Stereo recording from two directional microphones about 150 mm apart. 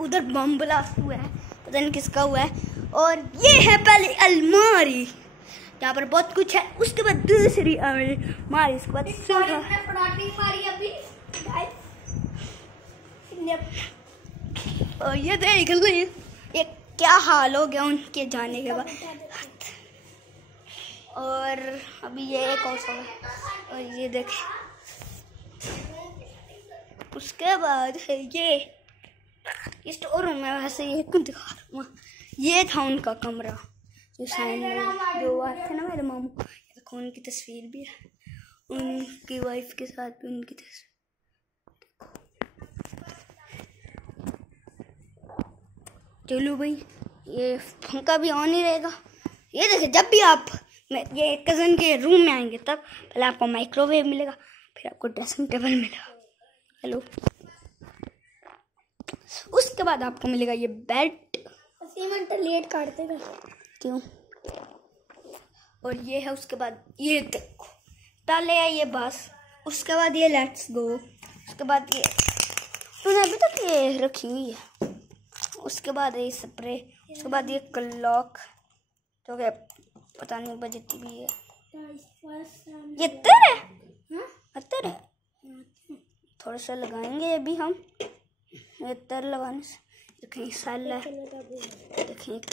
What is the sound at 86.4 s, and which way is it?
A woman's voice, 25° left (ahead or behind).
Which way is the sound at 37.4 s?
10° right (ahead or behind).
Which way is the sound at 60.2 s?
10° left (ahead or behind).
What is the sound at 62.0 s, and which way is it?
A child's voice, 50° right (ahead or behind).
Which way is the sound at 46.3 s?
Centre (ahead or behind).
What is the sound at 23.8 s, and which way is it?
Speech, 5° right (ahead or behind).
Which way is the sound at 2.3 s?
10° left (ahead or behind).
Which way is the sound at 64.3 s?
30° left (ahead or behind).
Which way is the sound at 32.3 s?
5° right (ahead or behind).